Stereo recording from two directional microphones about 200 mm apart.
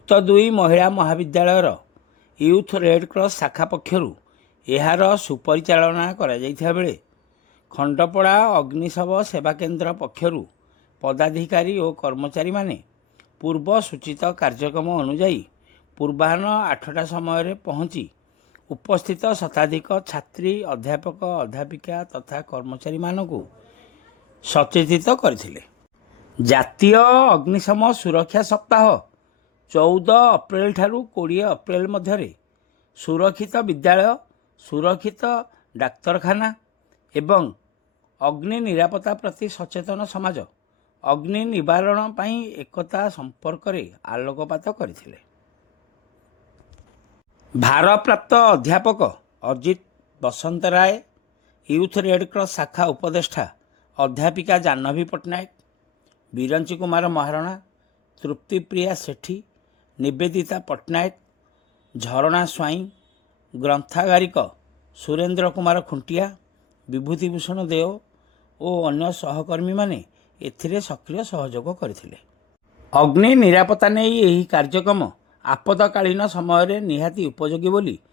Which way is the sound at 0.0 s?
35° left (ahead or behind).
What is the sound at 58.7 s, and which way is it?
A man's voice, 25° left (ahead or behind).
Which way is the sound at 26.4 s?
50° left (ahead or behind).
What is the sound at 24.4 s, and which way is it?
Speech, 40° left (ahead or behind).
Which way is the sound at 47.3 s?
35° left (ahead or behind).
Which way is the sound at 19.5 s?
40° left (ahead or behind).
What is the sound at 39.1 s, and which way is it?
Speech, 40° left (ahead or behind).